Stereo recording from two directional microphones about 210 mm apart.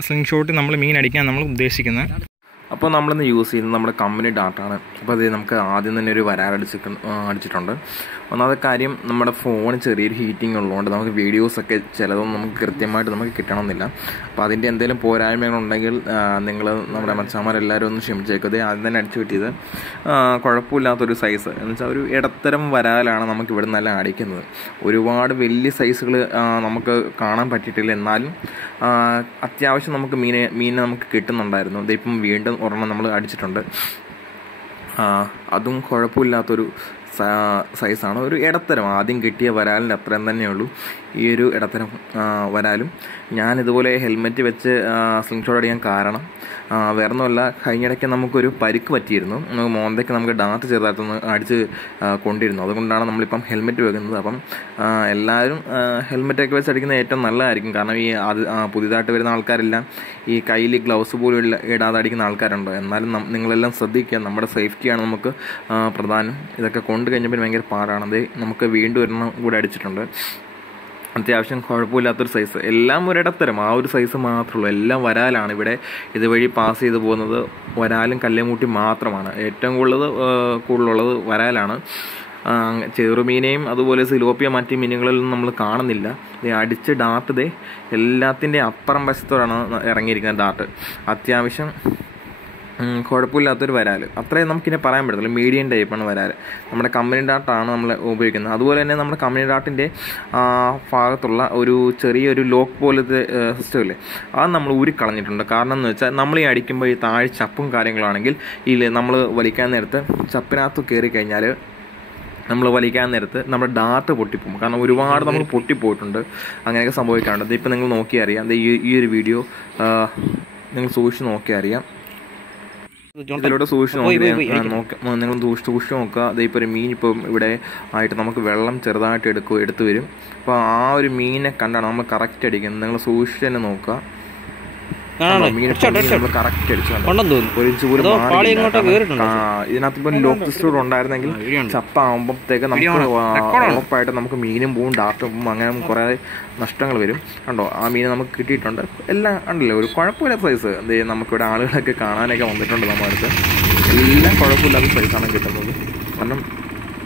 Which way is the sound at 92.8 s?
Centre (ahead or behind).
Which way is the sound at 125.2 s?
15° left (ahead or behind).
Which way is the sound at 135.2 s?
Centre (ahead or behind).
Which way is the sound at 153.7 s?
20° left (ahead or behind).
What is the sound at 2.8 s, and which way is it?
Speech, 15° left (ahead or behind).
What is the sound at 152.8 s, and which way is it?
Speech, 45° left (ahead or behind).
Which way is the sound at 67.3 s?
10° left (ahead or behind).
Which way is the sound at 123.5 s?
15° left (ahead or behind).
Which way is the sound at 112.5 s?
10° left (ahead or behind).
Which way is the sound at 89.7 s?
10° left (ahead or behind).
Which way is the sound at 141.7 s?
15° right (ahead or behind).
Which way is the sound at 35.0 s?
20° left (ahead or behind).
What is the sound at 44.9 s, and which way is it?
A man's voice, 10° left (ahead or behind).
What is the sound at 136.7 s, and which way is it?
Speech, 15° left (ahead or behind).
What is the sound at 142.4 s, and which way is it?
Speech, 10° left (ahead or behind).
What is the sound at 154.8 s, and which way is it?
Speech, 35° right (ahead or behind).